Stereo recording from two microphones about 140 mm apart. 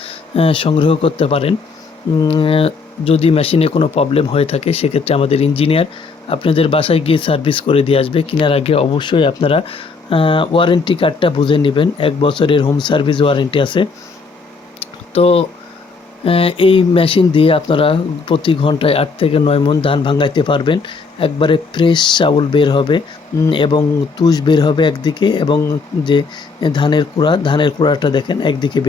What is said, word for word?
সংগ্রহ করতে পারেন। যদি মেশিনে কোনো প্রবলেম হয়ে থাকে সেক্ষেত্রে আমাদের ইঞ্জিনিয়ার আপনাদের বাসায় গিয়ে সার্ভিস করে দিয়ে আসবে। কেনার আগে অবশ্যই আপনারা ওয়ারেন্টি কার্ডটা বুঝে নেবেন, এক বছরের হোম সার্ভিস ওয়ারেন্টি আছে। তো এই মেশিন দিয়ে আপনারা প্রতি ঘন্টায় আট থেকে নয় মণ ধান ভাঙাইতে পারবেন। একবারে ফ্রেশ চাউল বের হবে এবং তুষ বের হবে একদিকে, এবং যে ধানের কুড়া ধানের কুড়াটা দেখেন একদিকে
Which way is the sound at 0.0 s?
40° left (ahead or behind).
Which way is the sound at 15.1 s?
45° left (ahead or behind).